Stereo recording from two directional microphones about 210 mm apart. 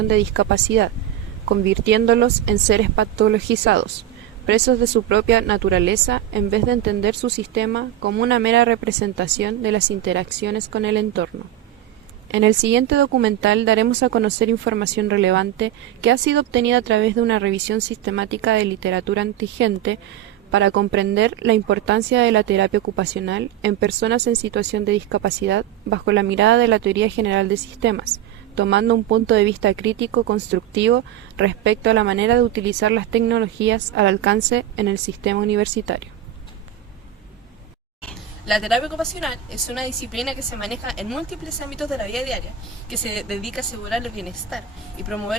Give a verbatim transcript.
de discapacidad, convirtiéndolos en seres patologizados, presos de su propia naturaleza, en vez de entender su sistema como una mera representación de las interacciones con el entorno. En el siguiente documental daremos a conocer información relevante que ha sido obtenida a través de una revisión sistemática de literatura antigente para comprender la importancia de la terapia ocupacional en personas en situación de discapacidad bajo la mirada de la teoría general de sistemas, tomando un punto de vista crítico constructivo respecto a la manera de utilizar las tecnologías al alcance en el sistema universitario. La terapia ocupacional es una disciplina que se maneja en múltiples ámbitos de la vida diaria, que se dedica a asegurar el bienestar y promover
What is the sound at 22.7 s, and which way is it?
Speech, 55° right (ahead or behind).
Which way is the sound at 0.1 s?
55° right (ahead or behind).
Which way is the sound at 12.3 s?
60° right (ahead or behind).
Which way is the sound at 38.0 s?
5° left (ahead or behind).